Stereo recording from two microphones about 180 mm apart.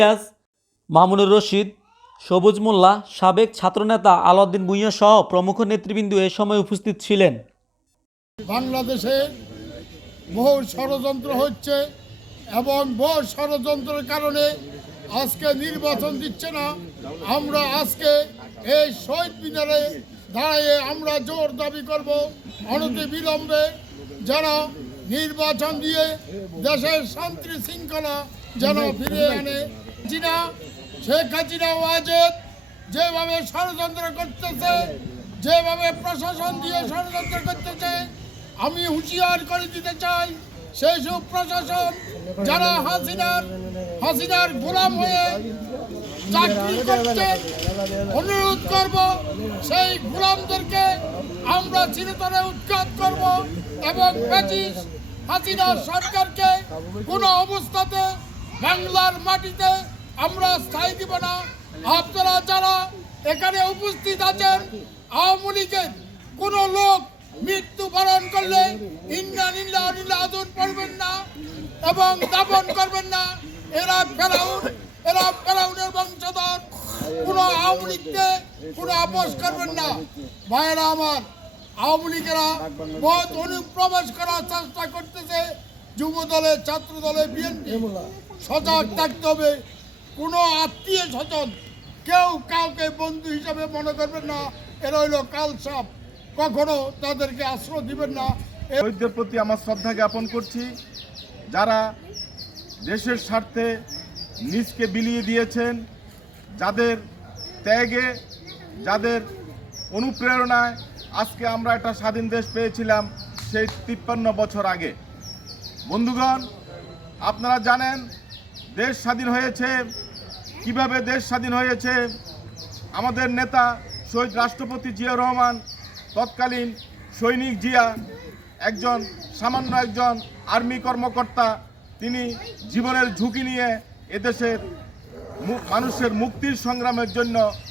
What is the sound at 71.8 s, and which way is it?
A woman's voice, centre (ahead or behind).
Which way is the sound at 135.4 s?
5° left (ahead or behind).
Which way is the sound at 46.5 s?
30° left (ahead or behind).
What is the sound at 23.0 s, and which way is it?
A man's voice, centre (ahead or behind).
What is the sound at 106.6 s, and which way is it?
A man's voice, 5° left (ahead or behind).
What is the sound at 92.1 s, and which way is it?
A man's voice, 5° left (ahead or behind).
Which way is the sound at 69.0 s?
Centre (ahead or behind).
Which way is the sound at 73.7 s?
Centre (ahead or behind).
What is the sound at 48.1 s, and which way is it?
Speech, centre (ahead or behind).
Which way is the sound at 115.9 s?
10° left (ahead or behind).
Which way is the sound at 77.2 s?
Centre (ahead or behind).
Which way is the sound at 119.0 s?
5° left (ahead or behind).